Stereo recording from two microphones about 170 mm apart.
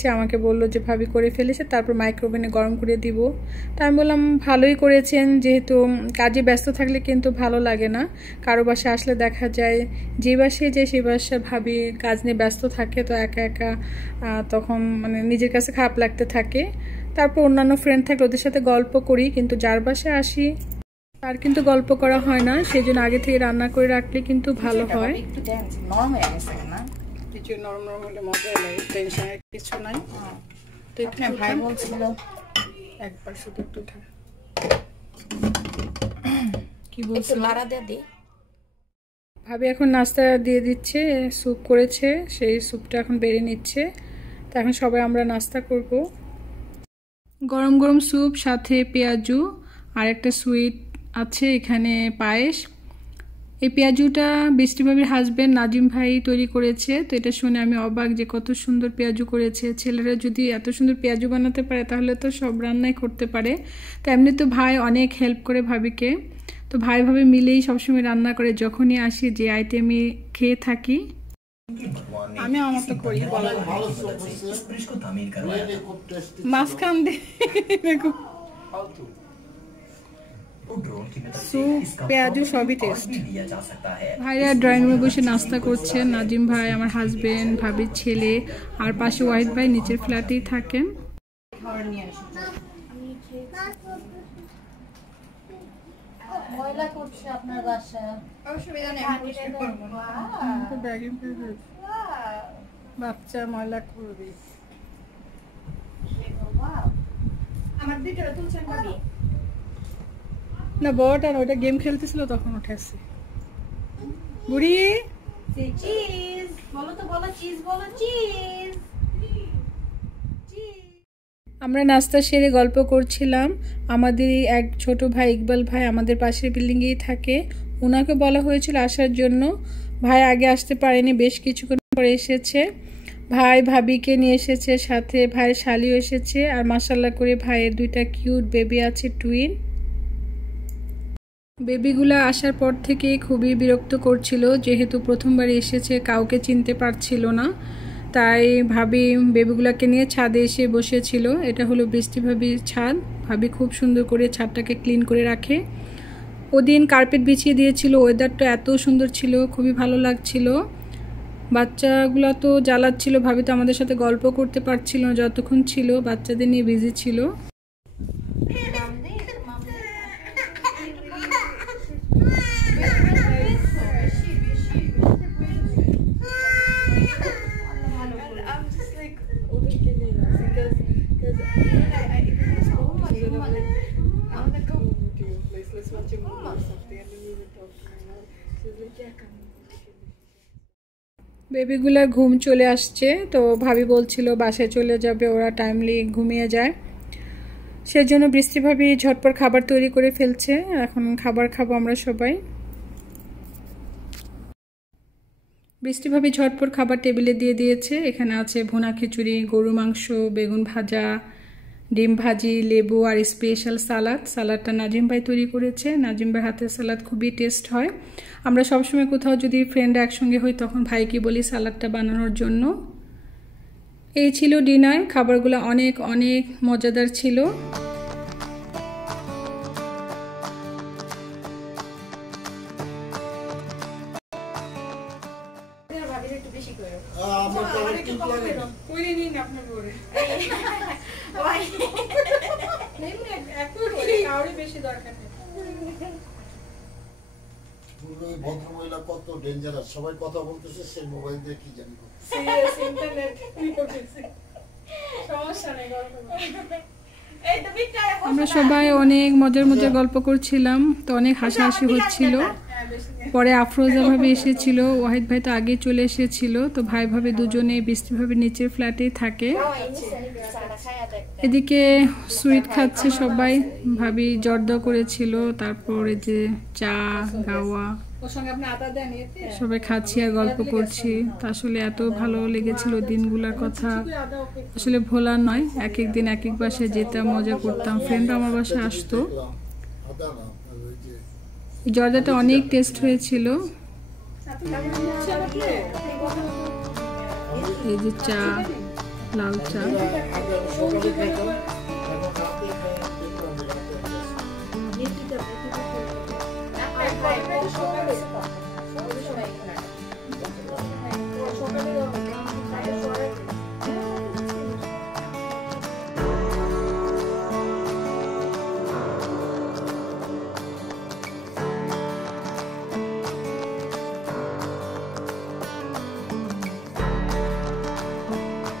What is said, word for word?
সে আমাকে বলল যে ভাবি করে ফেলেছে, তারপর মাইক্রোওভেনে গরম করে দিব। তা আমি বললাম ভালোই করেছেন, যেহেতু কাজে ব্যস্ত থাকলে কিন্তু ভালো লাগে না। কারো বাসায় আসলে দেখা যায় যে বাসায় যে সে বাসায় ভাবি কাজ নিয়ে ব্যস্ত থাকে, তো একা একা তখন মানে নিজের কাছে খারাপ লাগতে থাকে। তারপর অন্যান্য ফ্রেন্ড থাকলে ওদের সাথে গল্প করি, কিন্তু যার বাসায় আসি তার কিন্তু গল্প করা হয় না, সেই জন্য আগে থেকে রান্না করে রাখলে কিন্তু ভালো হয়। কিছু নরম নরম হলে মজা লাগে, টেনশনের কিছু নাই। তো এখানে ভাই বলছিল একবার শুধু একটু কি বলছে লাড়া দিয়ে দিই। ভাবি এখন নাস্তা দিয়ে দিচ্ছে, স্যুপ করেছে, সেই স্যুপটা এখন বেড়ে নিচ্ছে। তো এখন সবাই আমরা নাস্তা করব। গরম গরম স্যুপ, সাথে পেঁয়াজু আর একটা সুইট আছে, এখানে পায়েস। এই পেঁয়াজুটা বৃষ্টি ভাবির হাজব্যান্ড নাজিম ভাই তৈরি করেছে। তো এটা শুনে আমি অবাক যে কত সুন্দর পেঁয়াজু করেছে। ছেলেরা যদি এত সুন্দর পেঁয়াজু বানাতে পারে তাহলে তো সব রান্নাই করতে পারে। তো এমনি তো ভাই অনেক হেল্প করে ভাবিকে, তো ভাই ভাবে মিলেই সবসময় রান্না করে, যখনই আসি যে আইটেমই খেয়ে থাকি। আমি আমার মতো করি, মাঝখান দিয়ে স্যুপ পেঁয়াজু সবই টেস্ট। ভাইরা ড্রয়িং রুমে বসে নাস্তা করছেন, নাজিম ভাই, আমার হাজবেন্ড, ভাবির ছেলে, আর পাশে ওয়াহিদ ভাই নিচের ফ্ল্যাটেই থাকেন। বাচ্চা ময়লা করবে। না বড়টা না, ওটা গেম খেলতেছিল তখন উঠেছে। বুড়ি আমরা নাস্তা সেরে গল্প করছিলাম। আমাদের এক ছোট ভাই ইকবাল ভাই আমাদের পাশের বিল্ডিংয়েই থাকে, ওনাকে বলা হয়েছিল আসার জন্য। ভাই আগে আসতে পারেনি, বেশ কিছুক্ষণ পরে এসেছে। ভাই ভাবিকে নিয়ে এসেছে, সাথে ভাইয়ের শালিও এসেছে। আর মাশাআল্লাহ করে ভাইয়ের দুইটা কিউট বেবি আছে, টুইন। বেবিগুলা আসার পর থেকে খুবই বিরক্ত করছিল, যেহেতু প্রথমবার এসেছে, কাউকে চিনতে পারছিল না। তাই ভাবি বেবিগুলাকে নিয়ে ছাদে এসে বসেছিল। এটা হলো বৃষ্টি ভাবির ছাদ। ভাবি খুব সুন্দর করে ছাদটাকে ক্লিন করে রাখে। ওদিন কার্পেট বিছিয়ে দিয়েছিল, ওয়েদারটা এত সুন্দর ছিল, খুবই ভালো লাগছিল। বাচ্চাগুলো তো জ্বালাচ্ছিল, ভাবি তো আমাদের সাথে গল্প করতে পারছিল না, যতক্ষণ ছিল বাচ্চাদের নিয়ে বিজি ছিল। বেবিগুলা ঘুম চলে আসছে তো ভাবি বলছিল বাসায় চলে যাবে ওরা টাইমলি ঘুমিয়ে যায় সেজন্য বৃষ্টি ভাবি ঝটপট খাবার তৈরি করে ফেলছে এখন খাবার খাবো আমরা সবাই বৃষ্টি ভাবি ঝটপট খাবার টেবিলে দিয়ে দিয়েছে এখানে আছে ভুনা খিচুড়ি গরু মাংস বেগুন ভাজা ডিম ভাজি লেবু আর স্পেশাল সালাদ সালাদটা নাজিম ভাই তৈরি করেছে নাজিম ভাইয়ের হাতের সালাদ খুবই টেস্ট হয় আমরা সবসময় কোথাও যদি ফ্রেন্ডরা একসঙ্গে হই তখন ভাইকে বলি সালাদটা বানানোর জন্য এই ছিল ডিনার খাবারগুলো অনেক অনেক মজাদার ছিল ভদ্রমহিলা কত ডেঞ্জারাস সবাই কথা বলতেছে সে মোবাইল দিয়ে কি জানি সিরিয়াস ইন্টারনেট কি করতেছে সমস্যা নেই গল্প এই তো বিটায় আমরা সবাই অনেক মজার মজার গল্প করছিলাম তো অনেক হাসাহাসি হচ্ছিল পরে আফরোজা ভাবে এসেছিল ওয়াহিদ ভাই তো আগে চলে এসেছিল তো ভাই ভাবে দুজনে বৃষ্টি ভাবে নিচের ফ্ল্যাটেই থাকে এদিকে সুইট খাচ্ছে সবাই ভাবি জর্দা করেছিল তারপরে যে চা গাওয়া সবাই খাচ্ছি আর গল্প করছি তা আসলে এত ভালো লেগেছিল দিনগুলোর কথা আসলে ভোলার নয় এক এক দিন এক এক বাসায় যেতাম মজা করতাম ফ্রেন্ডরা আমার বাসায় আসতো জর্দাটা অনেক টেস্ট হয়েছিল এই যে চা লাল চা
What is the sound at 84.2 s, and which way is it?
A woman's voice, 5° right (ahead or behind).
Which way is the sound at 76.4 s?
Centre (ahead or behind).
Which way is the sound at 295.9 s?
Centre (ahead or behind).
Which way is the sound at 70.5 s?
5° right (ahead or behind).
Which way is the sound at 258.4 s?
10° right (ahead or behind).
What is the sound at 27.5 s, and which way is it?
Music, centre (ahead or behind).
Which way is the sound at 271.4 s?
5° right (ahead or behind).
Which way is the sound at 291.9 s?
5° right (ahead or behind).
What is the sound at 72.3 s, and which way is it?
A woman's voice, centre (ahead or behind).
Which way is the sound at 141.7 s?
Centre (ahead or behind).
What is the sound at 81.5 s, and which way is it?
A woman's voice, 15° left (ahead or behind).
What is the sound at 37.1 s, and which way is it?
A woman's voice, 60° left (ahead or behind).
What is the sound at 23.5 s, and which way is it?
A woman's voice, 10° right (ahead or behind).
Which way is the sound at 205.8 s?
5° right (ahead or behind).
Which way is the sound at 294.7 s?
Centre (ahead or behind).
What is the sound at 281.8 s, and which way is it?
A woman's voice, 5° right (ahead or behind).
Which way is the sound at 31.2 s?
80° left.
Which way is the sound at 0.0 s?
10° right (ahead or behind).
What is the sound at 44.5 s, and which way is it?
Music, 5° right (ahead or behind).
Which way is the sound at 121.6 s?
Centre (ahead or behind).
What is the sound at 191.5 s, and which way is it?
Speech, 10° right (ahead or behind).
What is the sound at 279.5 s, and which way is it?
A woman's voice, 5° right (ahead or behind).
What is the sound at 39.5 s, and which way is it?
A woman's voice, 5° right (ahead or behind).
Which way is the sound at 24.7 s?
5° right (ahead or behind).